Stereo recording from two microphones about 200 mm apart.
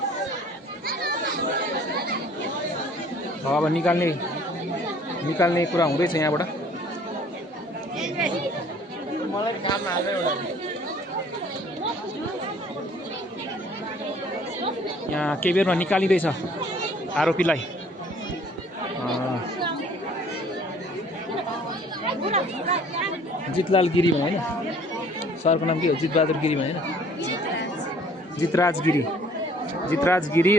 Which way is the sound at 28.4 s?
15° left (ahead or behind).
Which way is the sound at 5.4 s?
15° left (ahead or behind).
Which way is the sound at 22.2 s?
30° right (ahead or behind).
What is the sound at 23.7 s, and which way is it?
Speech, 30° left (ahead or behind).